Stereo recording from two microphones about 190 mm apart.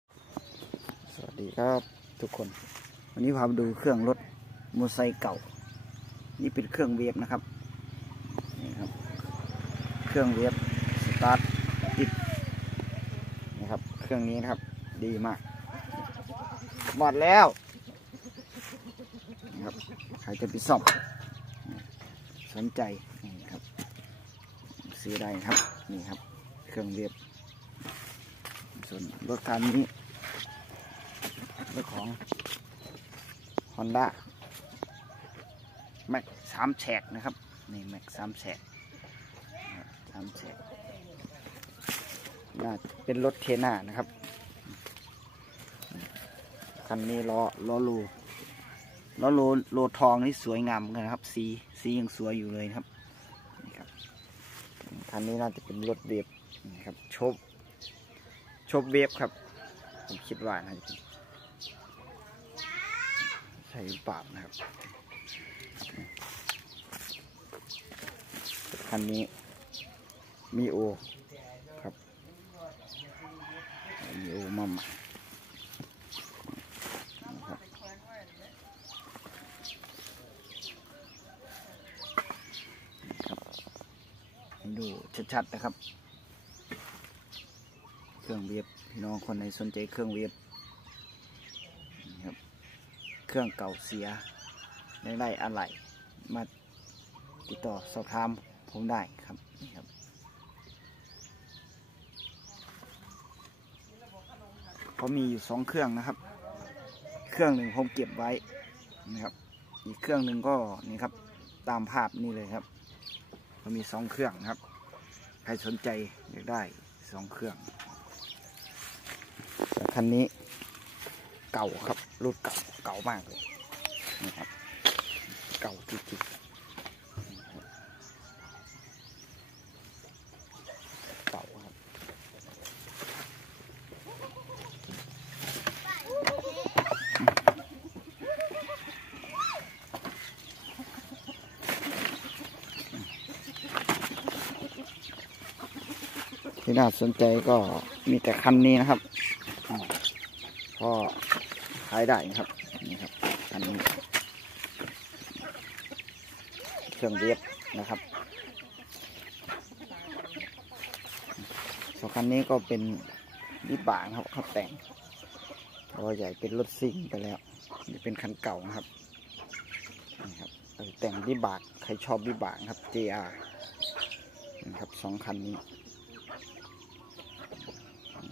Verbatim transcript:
สวัสดีครับทุกคนวันนี้พาไปดูเครื่องรถมอเตอร์ไซค์เก่านี่เป็นเครื่องเวฟนะครับนี่ครับเครื่องเวฟสตาร์ทติดนะครับเครื่องนี้นะครับดีมากหมดแล้วนะครับใครจะไปซ่อมสนใจนี่ครับซื้อได้ครับนี่ครับเครื่องเวฟส่วนรถคันนี้รถของ Honda แม็กสามแฉกนะครับนี่แม็กสามแฉกสามแฉกน่าเป็นรถเทน่านะครับคันนี้ล้อล้อโลล้อโลโลทองนี่สวยงามกันนะครับสีสียังสวยอยู่เลยครับนี่ครับคันนี้น่าจะเป็นรถเวฟนะครับโชบโชบเวฟครับผมคิดว่าน่าจะใช่ปากนะครับคันนี้มีโอครับมีโอมาใหม่ครับดูชัดๆนะครับเครื่องเวฟพี่น้องคนไหนสนใจเครื่องเวฟครับเครื่องเก่าเสียในไร่อะไรมาติดต่อสอบถามผมได้ครับนี่ครับเขามีอยู่สองเครื่องนะครับเครื่องหนึ่งผมเก็บไว้นะครับอีกเครื่องหนึ่งก็นี่ครับตามภาพนี่เลยครับเขามีสองเครื่องครับใครสนใจอยากได้สองเครื่องแต่คันนี้เก่าครับรุ่นเก่าเก่ามากเลยนะครับเก่าจริงๆเก่าครับที่น่าสนใจก็มีแต่คันนี้นะครับพอขายได้นะครับนี่ครับอันนี้เครื่องเวฟนะครับส่วนคันนี้ก็เป็นวิบากครับเขาแต่งเพราะว่าใหญ่เป็นรถซิ่งไปแล้วนี่เป็นคันเก่านะครับนี่ครับแต่งวิบากใครชอบวิบากครับ เจ อาร์ นะครับสองคันนี้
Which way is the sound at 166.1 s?
10° left (ahead or behind).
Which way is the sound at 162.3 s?
10° left (ahead or behind).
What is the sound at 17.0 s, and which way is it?
Speech, 20° left (ahead or behind).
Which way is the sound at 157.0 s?
10° left (ahead or behind).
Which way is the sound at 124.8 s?
30° right (ahead or behind).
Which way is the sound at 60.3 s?
5° left (ahead or behind).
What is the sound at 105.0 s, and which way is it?
Speech, 15° left (ahead or behind).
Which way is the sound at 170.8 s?
10° left (ahead or behind).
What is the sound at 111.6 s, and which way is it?
Speech, 15° left (ahead or behind).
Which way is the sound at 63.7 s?
10° right (ahead or behind).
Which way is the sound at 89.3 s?
20° left (ahead or behind).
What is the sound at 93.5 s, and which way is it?
Speech, 15° left (ahead or behind).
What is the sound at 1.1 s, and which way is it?
Bird, 20° left (ahead or behind).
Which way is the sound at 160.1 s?
55° right (ahead or behind).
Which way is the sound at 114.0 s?
5° left (ahead or behind).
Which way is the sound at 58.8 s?
5° left (ahead or behind).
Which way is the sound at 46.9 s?
5° left (ahead or behind).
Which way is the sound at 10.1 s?
15° left (ahead or behind).